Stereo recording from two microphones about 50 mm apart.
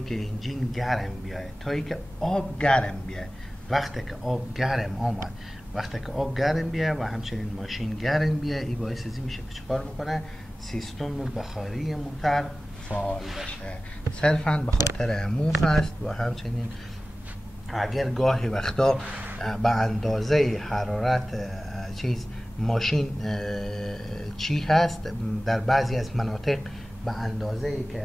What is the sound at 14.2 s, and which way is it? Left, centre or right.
Speech, centre.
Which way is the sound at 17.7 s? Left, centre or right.
Centre.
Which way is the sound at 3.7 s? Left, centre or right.
Centre.